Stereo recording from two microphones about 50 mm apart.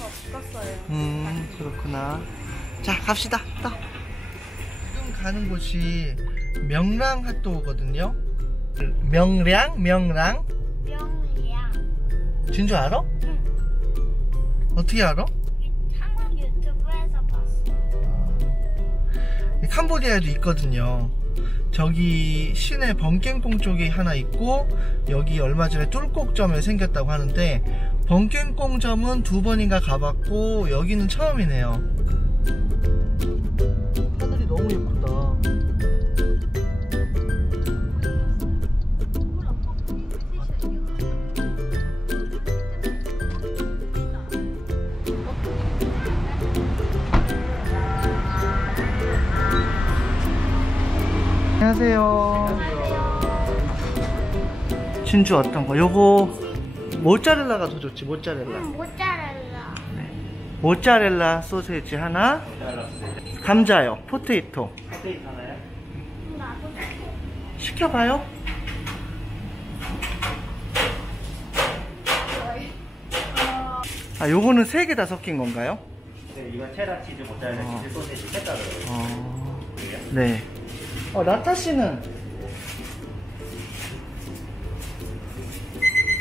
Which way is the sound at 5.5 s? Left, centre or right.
Centre.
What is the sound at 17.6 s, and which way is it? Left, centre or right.
Music, centre.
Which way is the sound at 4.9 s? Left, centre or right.
Centre.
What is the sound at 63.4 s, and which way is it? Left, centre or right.
Speech, left.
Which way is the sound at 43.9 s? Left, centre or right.
Centre.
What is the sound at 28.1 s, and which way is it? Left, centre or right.
Speech, left.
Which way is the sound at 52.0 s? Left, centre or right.
Centre.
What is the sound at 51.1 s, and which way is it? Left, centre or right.
Vehicle, right.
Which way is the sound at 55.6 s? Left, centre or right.
Centre.